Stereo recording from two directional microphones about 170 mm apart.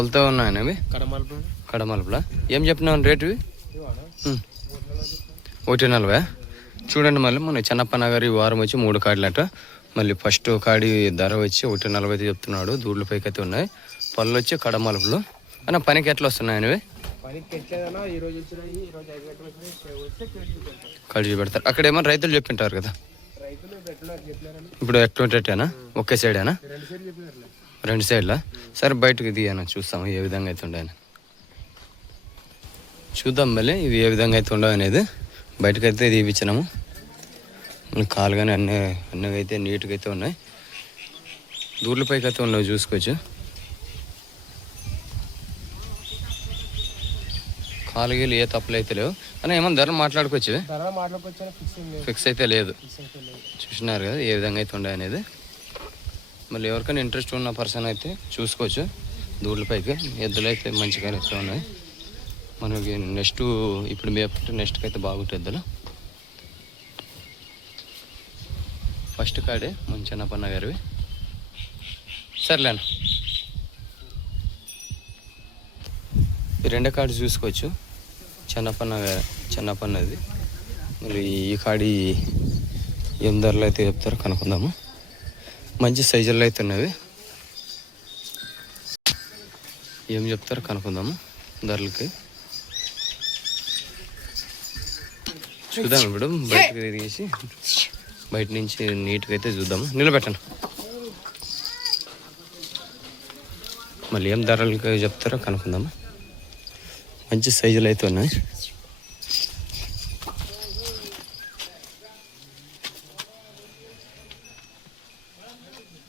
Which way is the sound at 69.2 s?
10° left (ahead or behind).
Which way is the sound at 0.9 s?
40° right (ahead or behind).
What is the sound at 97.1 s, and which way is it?
Speech, 25° right (ahead or behind).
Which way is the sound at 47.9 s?
Centre (ahead or behind).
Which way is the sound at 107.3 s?
10° right (ahead or behind).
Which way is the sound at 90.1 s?
Centre (ahead or behind).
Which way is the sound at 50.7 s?
35° right (ahead or behind).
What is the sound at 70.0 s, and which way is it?
Speech, 10° left (ahead or behind).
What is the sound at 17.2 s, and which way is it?
Speech, 45° left (ahead or behind).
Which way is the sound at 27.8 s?
Centre (ahead or behind).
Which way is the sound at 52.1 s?
5° right (ahead or behind).